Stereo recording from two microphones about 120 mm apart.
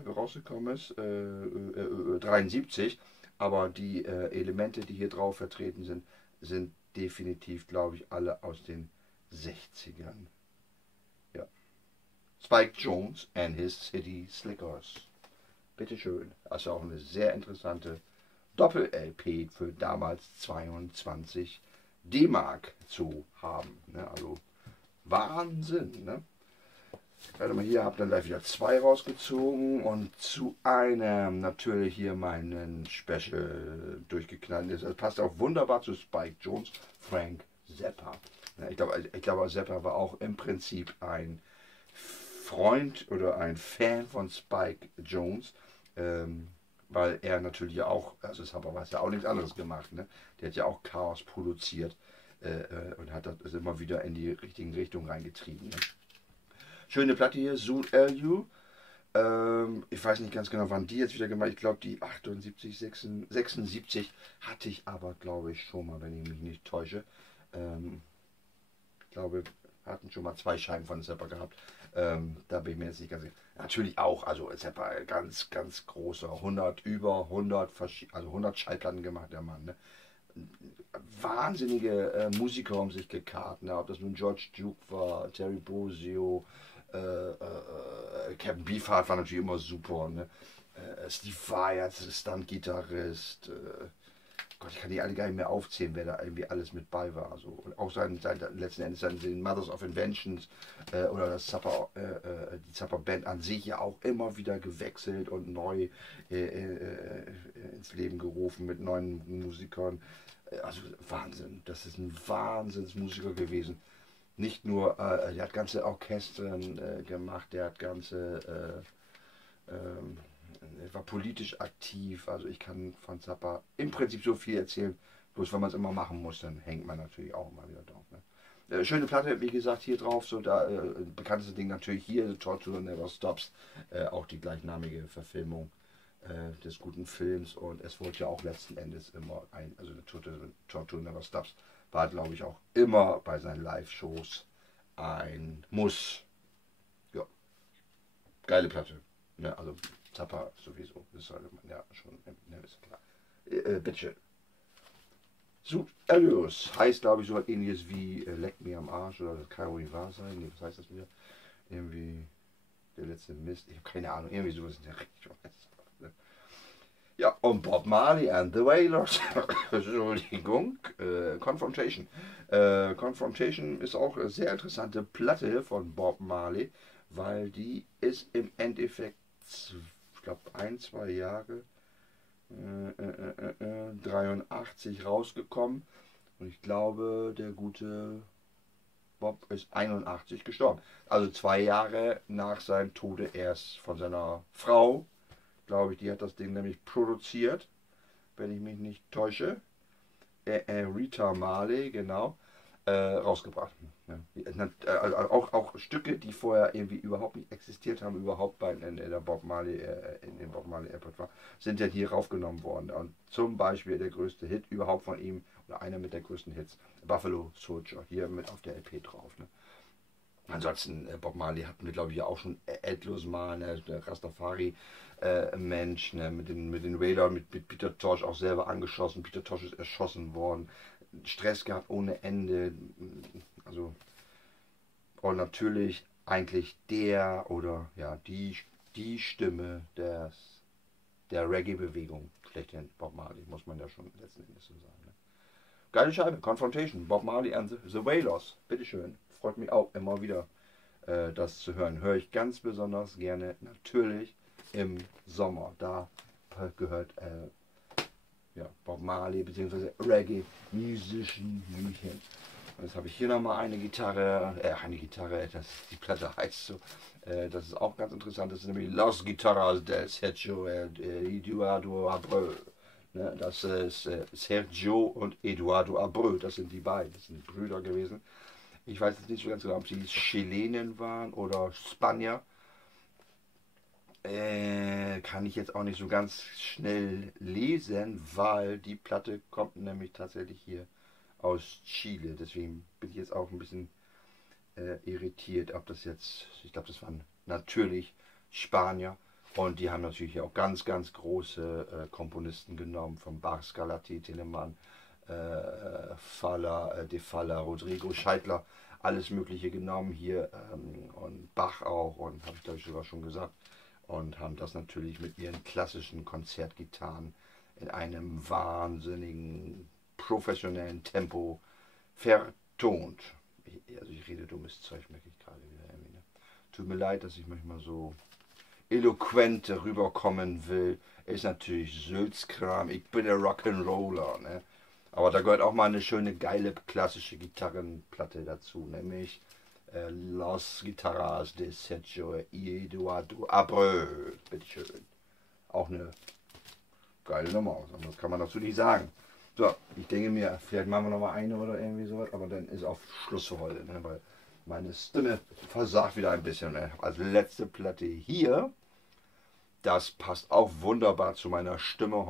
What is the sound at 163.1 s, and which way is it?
Speech, 5° left (ahead or behind).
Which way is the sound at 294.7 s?
15° left (ahead or behind).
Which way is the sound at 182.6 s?
5° left (ahead or behind).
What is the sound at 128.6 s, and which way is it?
Speech, 10° left (ahead or behind).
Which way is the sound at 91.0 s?
5° left (ahead or behind).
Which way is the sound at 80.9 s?
5° left (ahead or behind).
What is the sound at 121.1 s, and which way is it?
Speech, 5° left (ahead or behind).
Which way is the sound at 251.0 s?
10° left (ahead or behind).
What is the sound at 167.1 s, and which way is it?
Speech, 5° left (ahead or behind).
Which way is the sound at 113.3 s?
5° left (ahead or behind).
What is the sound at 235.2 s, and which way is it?
Speech, 10° left (ahead or behind).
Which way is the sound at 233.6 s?
15° left (ahead or behind).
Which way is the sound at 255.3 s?
5° left (ahead or behind).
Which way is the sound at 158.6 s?
10° left (ahead or behind).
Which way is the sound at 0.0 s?
5° left (ahead or behind).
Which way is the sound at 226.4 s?
15° left (ahead or behind).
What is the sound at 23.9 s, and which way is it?
Speech, 25° left (ahead or behind).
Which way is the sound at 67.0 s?
5° right (ahead or behind).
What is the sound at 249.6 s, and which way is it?
Speech, 5° right (ahead or behind).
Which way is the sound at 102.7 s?
5° left (ahead or behind).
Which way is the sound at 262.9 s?
5° left (ahead or behind).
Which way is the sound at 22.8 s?
10° left (ahead or behind).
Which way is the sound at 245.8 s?
5° left (ahead or behind).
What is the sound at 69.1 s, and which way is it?
Speech, 5° left (ahead or behind).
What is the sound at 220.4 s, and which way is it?
Speech, 5° left (ahead or behind).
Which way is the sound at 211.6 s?
5° left (ahead or behind).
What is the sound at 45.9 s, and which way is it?
Speech, 5° left (ahead or behind).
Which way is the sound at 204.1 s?
5° left (ahead or behind).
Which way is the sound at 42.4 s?
Centre (ahead or behind).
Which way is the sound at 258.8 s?
5° left (ahead or behind).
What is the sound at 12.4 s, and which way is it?
Speech, 5° left (ahead or behind).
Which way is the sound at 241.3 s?
5° left (ahead or behind).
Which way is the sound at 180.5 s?
5° left (ahead or behind).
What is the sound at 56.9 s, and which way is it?
Speech, centre (ahead or behind).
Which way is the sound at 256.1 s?
25° left (ahead or behind).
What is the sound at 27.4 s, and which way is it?
Speech, 15° left (ahead or behind).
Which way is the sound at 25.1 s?
15° left (ahead or behind).